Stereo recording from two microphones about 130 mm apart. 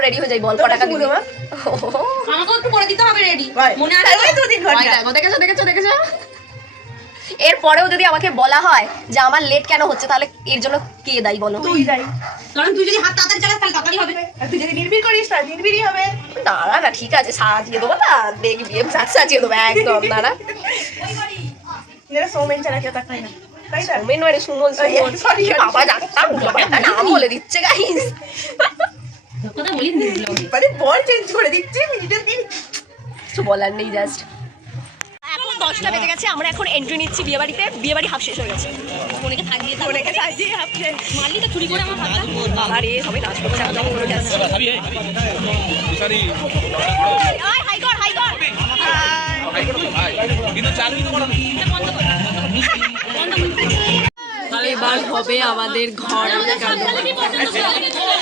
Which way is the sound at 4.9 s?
35° right (ahead or behind).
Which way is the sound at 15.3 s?
5° left (ahead or behind).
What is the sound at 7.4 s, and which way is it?
A woman's voice, 5° right (ahead or behind).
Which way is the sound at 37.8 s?
Centre (ahead or behind).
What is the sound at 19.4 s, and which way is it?
A woman's voice, centre (ahead or behind).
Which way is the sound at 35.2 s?
10° right (ahead or behind).